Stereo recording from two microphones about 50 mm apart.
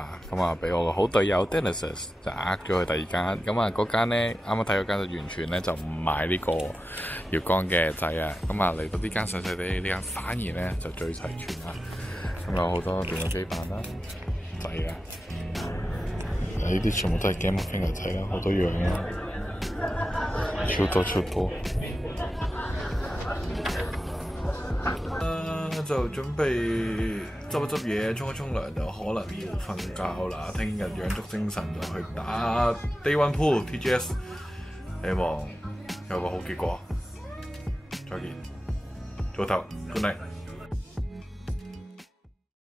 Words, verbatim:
咁啊俾我個好隊友 Dennis 就呃咗去第二間，咁啊嗰間咧啱啱睇嗰間就完全咧就唔賣呢個搖桿嘅掣啊，咁啊嚟到呢間細細地呢間反而咧就最齊全啦，咁有好多電腦機板啦、掣啊，呢啲全部都係 Game of Finger 掣啦，好多樣啦，超多超多。就準備執一執嘢，沖一沖涼，就可能要瞓覺啦。聽日養足精神就去打 Day One Pool T G S， 希望有個好結果。再見，早唞 ，Good night。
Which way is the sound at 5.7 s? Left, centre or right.
Left.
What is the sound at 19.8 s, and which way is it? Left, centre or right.
Speech, centre.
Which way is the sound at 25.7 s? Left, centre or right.
Centre.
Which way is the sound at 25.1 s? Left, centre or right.
Centre.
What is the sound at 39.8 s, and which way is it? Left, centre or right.
Speech, centre.